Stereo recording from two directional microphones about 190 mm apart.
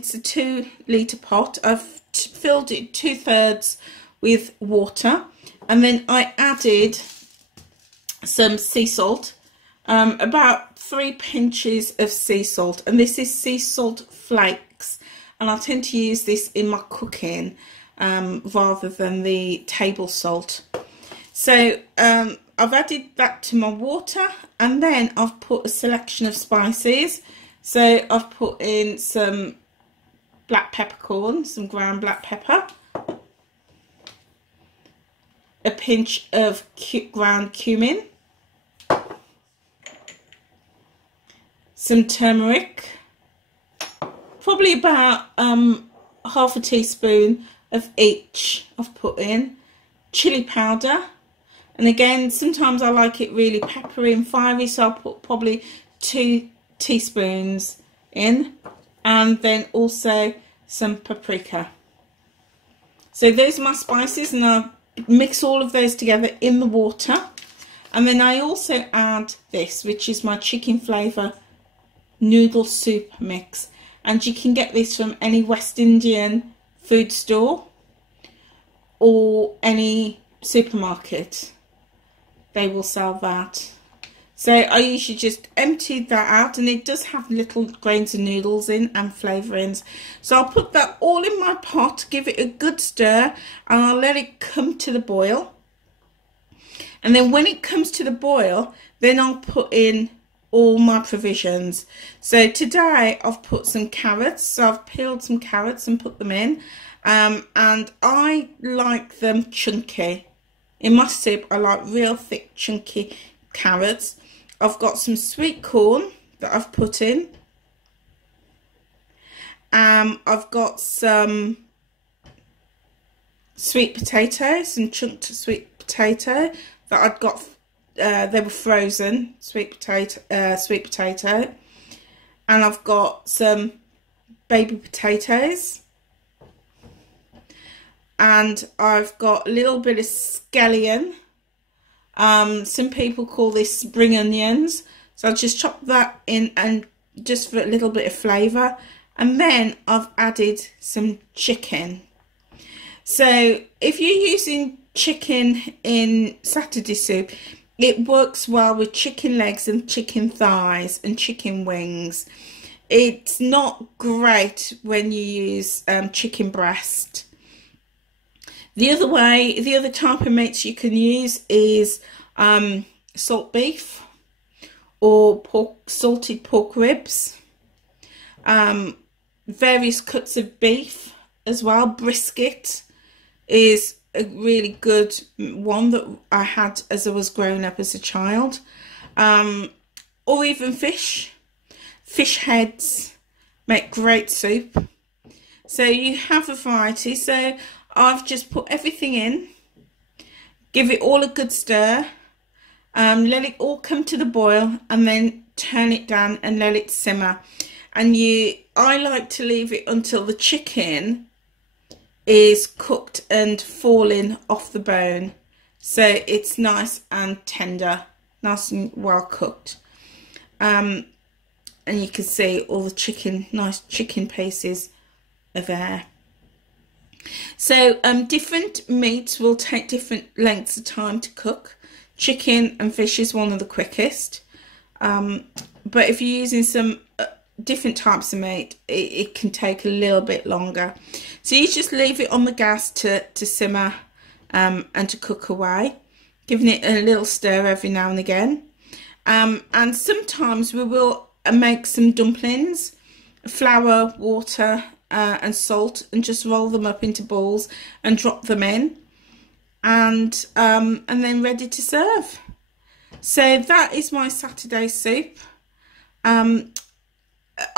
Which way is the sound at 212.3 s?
50° right (ahead or behind).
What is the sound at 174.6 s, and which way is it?
Speech, 50° right (ahead or behind).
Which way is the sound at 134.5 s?
45° right (ahead or behind).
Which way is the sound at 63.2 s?
35° right (ahead or behind).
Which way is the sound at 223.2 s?
45° right (ahead or behind).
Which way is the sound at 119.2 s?
45° right (ahead or behind).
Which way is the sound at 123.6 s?
40° right (ahead or behind).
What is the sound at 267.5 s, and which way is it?
Burping, 55° right (ahead or behind).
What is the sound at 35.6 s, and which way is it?
Speech, 35° right (ahead or behind).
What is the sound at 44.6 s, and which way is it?
A woman's voice, 35° right (ahead or behind).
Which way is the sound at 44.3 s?
35° right (ahead or behind).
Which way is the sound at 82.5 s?
40° right (ahead or behind).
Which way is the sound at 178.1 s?
45° right (ahead or behind).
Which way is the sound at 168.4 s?
50° right (ahead or behind).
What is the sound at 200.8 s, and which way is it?
Speech, 45° right (ahead or behind).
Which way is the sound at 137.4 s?
50° right (ahead or behind).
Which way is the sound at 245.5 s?
55° right (ahead or behind).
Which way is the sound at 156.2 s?
45° right (ahead or behind).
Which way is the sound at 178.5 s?
45° right (ahead or behind).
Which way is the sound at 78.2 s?
35° right (ahead or behind).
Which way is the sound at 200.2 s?
45° right (ahead or behind).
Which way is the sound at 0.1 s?
50° right (ahead or behind).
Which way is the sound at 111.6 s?
40° right (ahead or behind).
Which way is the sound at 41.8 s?
35° right (ahead or behind).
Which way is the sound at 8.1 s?
35° right (ahead or behind).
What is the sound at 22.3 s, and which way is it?
Speech, 40° right (ahead or behind).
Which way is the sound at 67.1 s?
40° right (ahead or behind).